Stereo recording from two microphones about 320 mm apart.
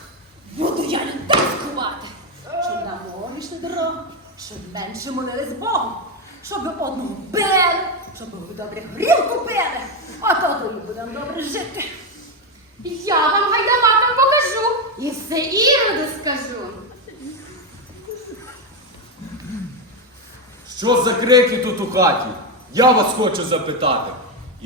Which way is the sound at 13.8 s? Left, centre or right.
Centre.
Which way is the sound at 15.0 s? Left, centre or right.
Centre.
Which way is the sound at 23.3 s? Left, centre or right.
Centre.